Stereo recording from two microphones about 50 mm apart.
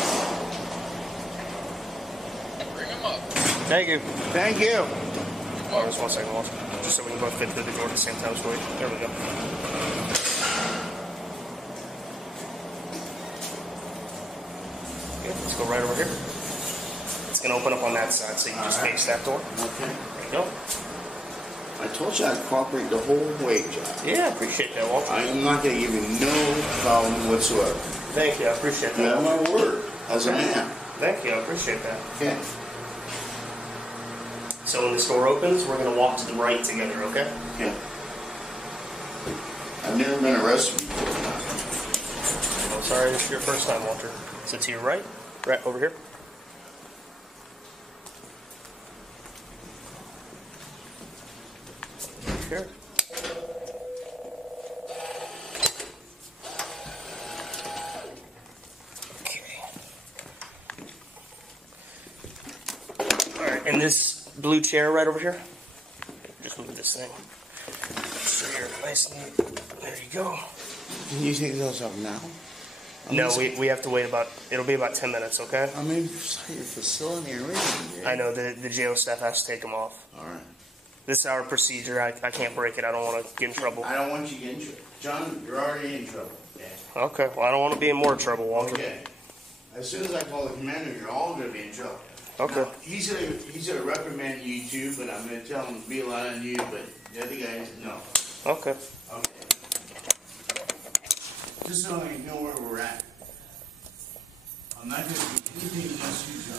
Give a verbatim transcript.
Bring him up. Thank you. Thank you. Oh, just one second, Walter. Just so we can both fit through the door at the same time as we. There we go. Okay, let's go right over here. It's going to open up on that side, so you can just face that door. Okay. There you go. I told you I'd cooperate the whole way, John. Yeah, I appreciate that, Walter. I am not going to give you no problem whatsoever. Thank you, I appreciate that. You have my word as a man. Thank you, I appreciate that. Okay. So when this door opens, we're going to walk to the right together, okay? Yeah. I've never been arrested before. I'm sorry, this is your first time, Walter. So to your right, right over here. Here. Okay. Alright, and this blue chair right over here. Just move this thing. So you're nice and neat. There you go. Can you take those up now? I'm no, we, we have to wait about, it'll be about ten minutes, okay? I'm inside your facility already. I know, the, the jail staff has to take them off. Alright. This is our procedure. I, I can't break it. I don't want to get in trouble. I don't want you to get in trouble. John, you're already in trouble. Yeah. Okay. Well, I don't want to be in more trouble, Walter. Okay. As soon as I call the commander, you're all going to be in trouble. Okay. Now, he's going to he's gonna reprimand you too, but I'm going to tell him to be a lot on you, but the other guys, no. Okay. Okay. Just so you know where we're at. I'm not going to do anything against you, John.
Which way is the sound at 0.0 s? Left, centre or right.
Centre.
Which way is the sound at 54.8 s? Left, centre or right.
Centre.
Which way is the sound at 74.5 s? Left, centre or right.
Right.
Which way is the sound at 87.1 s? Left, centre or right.
Right.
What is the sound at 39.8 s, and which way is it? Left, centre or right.
Speech, centre.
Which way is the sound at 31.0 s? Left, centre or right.
Right.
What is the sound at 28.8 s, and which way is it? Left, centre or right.
A man's voice, centre.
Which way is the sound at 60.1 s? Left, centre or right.
Left.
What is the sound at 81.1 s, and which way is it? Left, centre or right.
A man's voice, right.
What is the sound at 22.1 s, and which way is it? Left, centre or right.
Speech, centre.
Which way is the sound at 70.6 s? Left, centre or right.
Centre.